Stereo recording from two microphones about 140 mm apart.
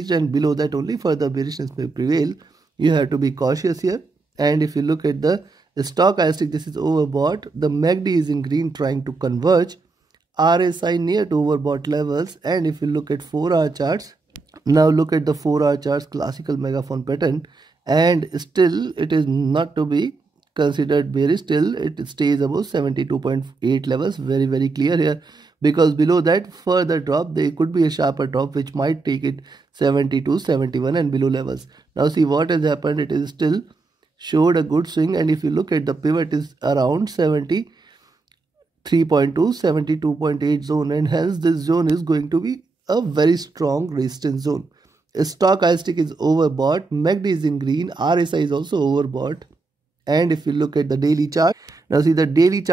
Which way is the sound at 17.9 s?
30° right (ahead or behind).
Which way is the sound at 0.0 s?
30° right (ahead or behind).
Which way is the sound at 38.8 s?
30° right (ahead or behind).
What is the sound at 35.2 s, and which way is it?
Speech, 30° right (ahead or behind).